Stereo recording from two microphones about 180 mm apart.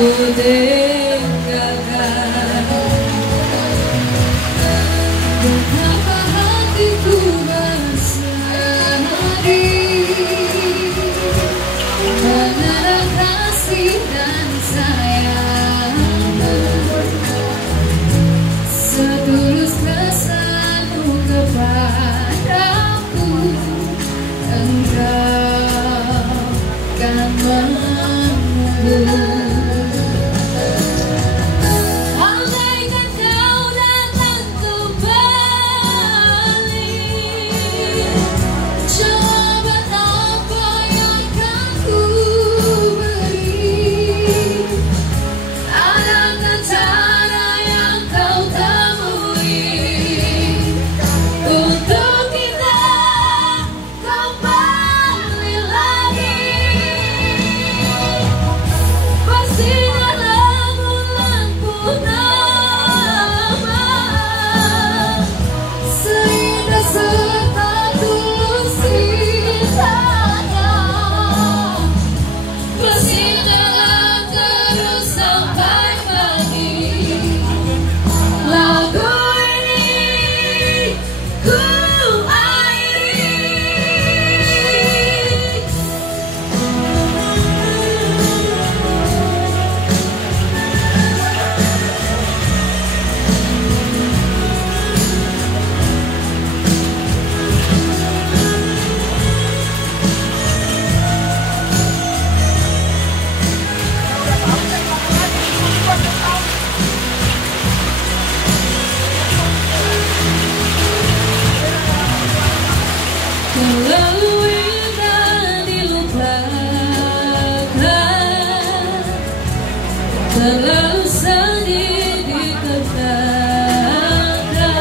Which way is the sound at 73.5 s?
50° left (ahead or behind).